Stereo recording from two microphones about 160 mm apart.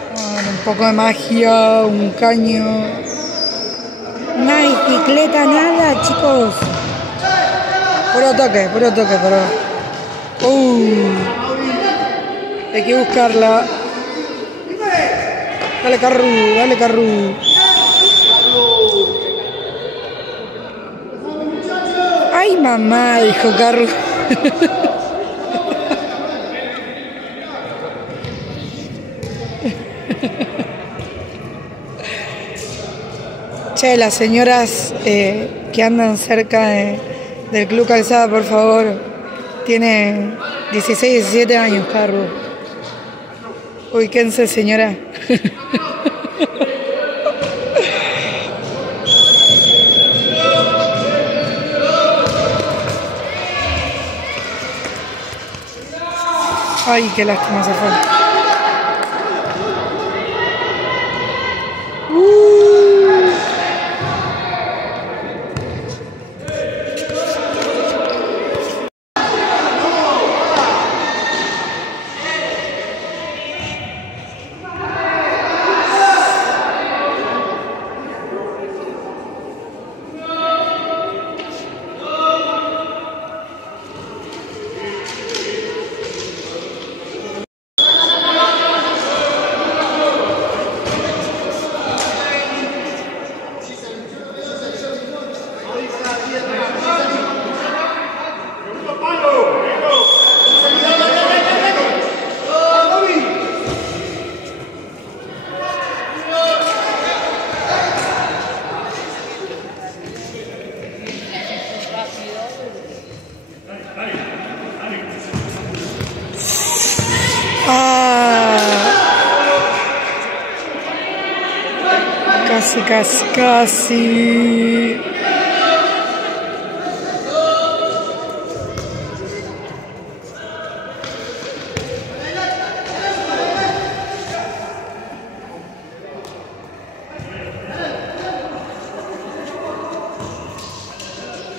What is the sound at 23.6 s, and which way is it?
A man's voice, 5° left (ahead or behind).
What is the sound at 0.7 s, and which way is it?
Speech, centre (ahead or behind).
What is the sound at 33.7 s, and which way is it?
A man's voice, centre (ahead or behind).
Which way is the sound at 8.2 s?
5° left (ahead or behind).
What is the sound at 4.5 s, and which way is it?
A man's voice, 15° left (ahead or behind).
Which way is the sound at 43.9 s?
Centre (ahead or behind).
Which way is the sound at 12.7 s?
5° left (ahead or behind).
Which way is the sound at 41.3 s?
10° left (ahead or behind).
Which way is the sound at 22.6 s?
20° left (ahead or behind).